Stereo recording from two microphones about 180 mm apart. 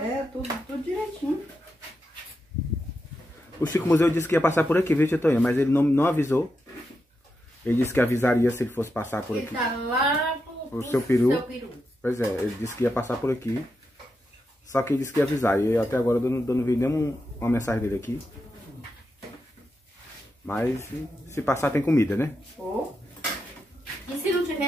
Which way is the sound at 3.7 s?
10° left (ahead or behind).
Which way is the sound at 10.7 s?
15° left (ahead or behind).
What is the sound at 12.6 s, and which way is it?
A man's voice, 15° left (ahead or behind).